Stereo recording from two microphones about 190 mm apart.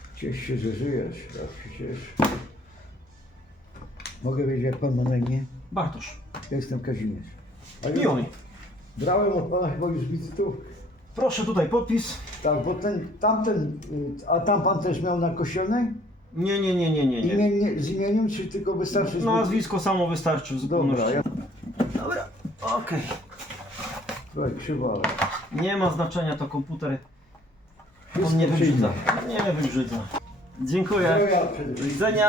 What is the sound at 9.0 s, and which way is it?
A man's voice, 50° left (ahead or behind).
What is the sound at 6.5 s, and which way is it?
A man's voice, 45° left (ahead or behind).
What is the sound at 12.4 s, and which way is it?
A man's voice, 45° left (ahead or behind).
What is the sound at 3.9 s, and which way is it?
Speech, 50° left (ahead or behind).